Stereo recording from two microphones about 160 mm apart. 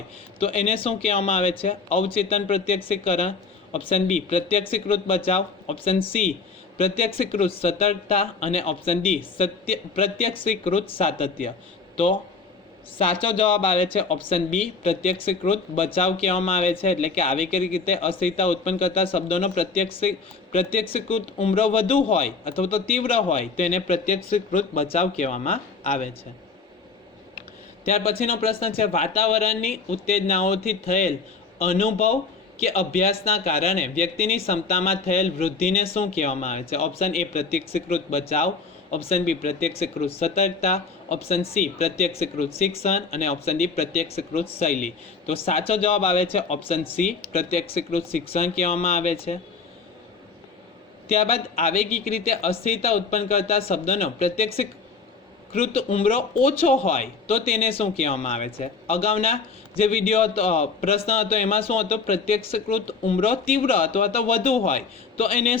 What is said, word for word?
તો એને શું કહેવામાં આવે છે? અવચેતન પ્રત્યક્ષીકરણ. ઓપ્શન બી પ્રત્યક્ષીકૃત બચાવ. ઓપ્શન સી પ્રત્યક્ષીકૃત સતર્કતા અને ઓપ્શન ડી સત્ય પ્રત્યક્ષીકૃત સાતત્ય. તો સાચો જવાબ આવે છે ઓપ્શન બી પ્રત્યક્ષીકૃત બચાવ કહેવામાં આવે છે. એટલે કે આવી કઈ રીતે અસ્થિરતા ઉત્પન્ન કરતા શબ્દોનો પ્રત્યક્ષી પ્રત્યક્ષીકૃત ઉમ્ર વધુ હોય અથવા તો તીવ્ર હોય તો એને પ્રત્યક્ષીકૃત બચાવ કહેવામાં આવે છે. ત્યાર પછીનો પ્રશ્ન છે વાતાવરણની ઉત્તેજનાઓથી થયેલ અનુભવ કે અભ્યાસના કારણે વ્યક્તિની ક્ષમતામાં થયેલ વૃદ્ધિને શું કહેવામાં આવે છે? ઓપ્શન એ પ્રત્યક્ષીકૃત બચાવ. ઓપ્શન બી પ્રત્યક્ષીકૃત સતર્કતા. ઓપ્શન સી પ્રત્યક્ષીકૃત શિક્ષણ અને ઓપ્શન ડી પ્રત્યક્ષીકૃત શૈલી. તો સાચો જવાબ આવે છે ઓપ્શન સી પ્રત્યક્ષીકૃત શિક્ષણ કહેવામાં આવે છે. ત્યારબાદ આવેગિક રીતે અસ્થિરતા ઉત્પન્ન કરતા શબ્દોનો પ્રત્યક્ષીકૃત ઉમ્ર ઓછો હોય તો તેને શું કહેવામાં આવે છે? અગાઉના જે વિડીયો હતો પ્રશ્ન હતો એમાં શું હતો? પ્રત્યક્ષીકૃત ઉમ્ર તીવ્ર અથવા તો વધુ હોય તો એને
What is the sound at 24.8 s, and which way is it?
Speech, 40° left (ahead or behind).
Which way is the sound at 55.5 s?
40° left (ahead or behind).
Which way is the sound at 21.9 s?
35° left (ahead or behind).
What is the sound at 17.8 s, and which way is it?
Speech, 35° left (ahead or behind).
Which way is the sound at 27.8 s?
40° left (ahead or behind).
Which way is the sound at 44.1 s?
40° left (ahead or behind).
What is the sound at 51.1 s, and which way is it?
A man's voice, 40° left (ahead or behind).